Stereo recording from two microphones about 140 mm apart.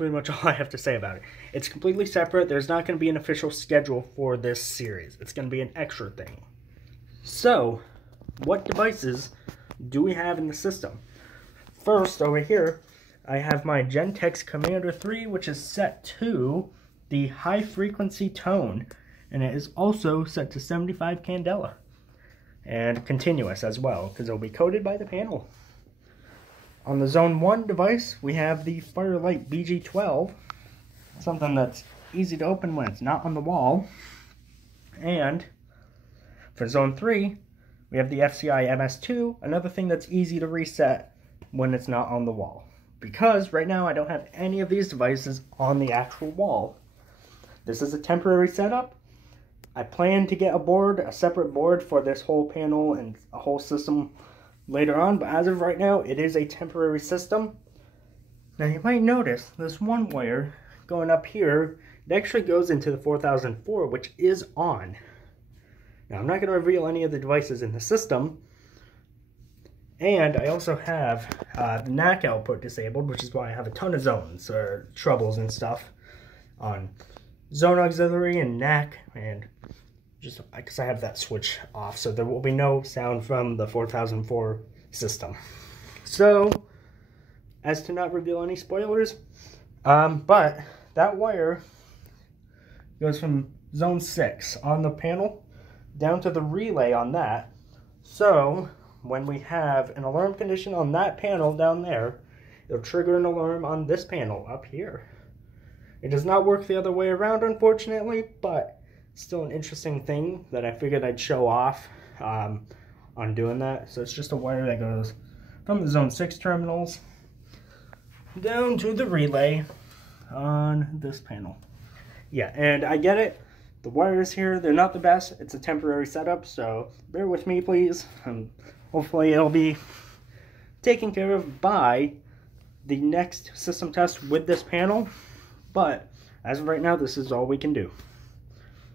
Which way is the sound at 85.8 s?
10° left (ahead or behind).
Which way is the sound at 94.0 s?
10° left (ahead or behind).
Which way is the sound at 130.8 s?
5° right (ahead or behind).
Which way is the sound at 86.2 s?
Centre (ahead or behind).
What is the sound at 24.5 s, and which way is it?
Speech, 15° right (ahead or behind).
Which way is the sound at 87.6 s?
5° right (ahead or behind).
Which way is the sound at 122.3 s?
5° left (ahead or behind).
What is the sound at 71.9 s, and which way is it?
Speech, 20° left (ahead or behind).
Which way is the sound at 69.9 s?
10° right (ahead or behind).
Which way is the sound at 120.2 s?
15° left (ahead or behind).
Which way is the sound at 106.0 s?
10° right (ahead or behind).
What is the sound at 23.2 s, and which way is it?
Speech, 5° right (ahead or behind).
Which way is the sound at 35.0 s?
10° right (ahead or behind).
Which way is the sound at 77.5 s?
20° left (ahead or behind).